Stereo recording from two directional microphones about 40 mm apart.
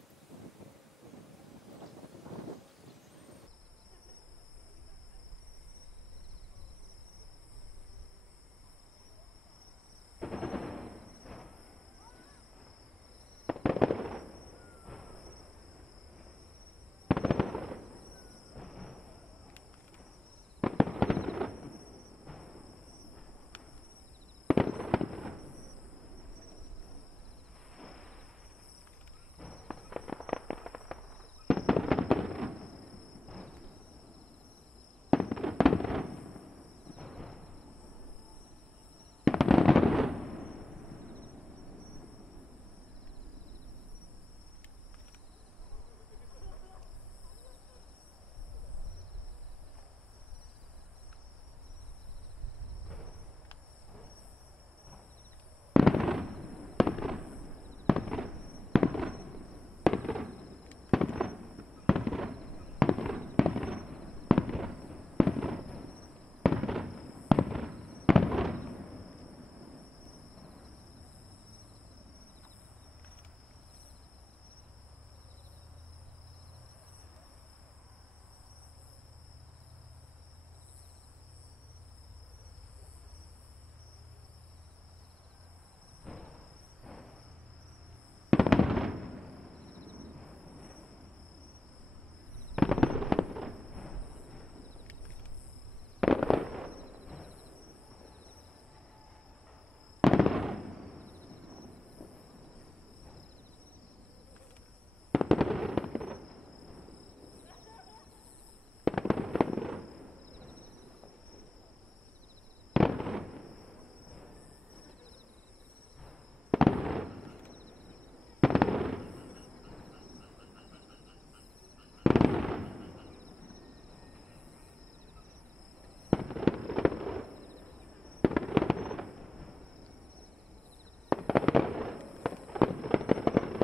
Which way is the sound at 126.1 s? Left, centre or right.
Centre.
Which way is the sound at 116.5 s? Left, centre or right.
Centre.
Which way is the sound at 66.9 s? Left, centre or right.
Centre.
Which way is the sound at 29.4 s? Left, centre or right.
Centre.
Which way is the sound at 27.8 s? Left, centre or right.
Centre.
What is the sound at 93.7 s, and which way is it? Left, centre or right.
Train, centre.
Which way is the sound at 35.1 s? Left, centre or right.
Centre.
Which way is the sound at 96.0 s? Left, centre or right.
Centre.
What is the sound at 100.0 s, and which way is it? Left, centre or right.
Fireworks, centre.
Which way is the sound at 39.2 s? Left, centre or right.
Centre.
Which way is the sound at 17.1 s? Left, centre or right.
Centre.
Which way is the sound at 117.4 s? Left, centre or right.
Left.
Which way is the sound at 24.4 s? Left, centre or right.
Centre.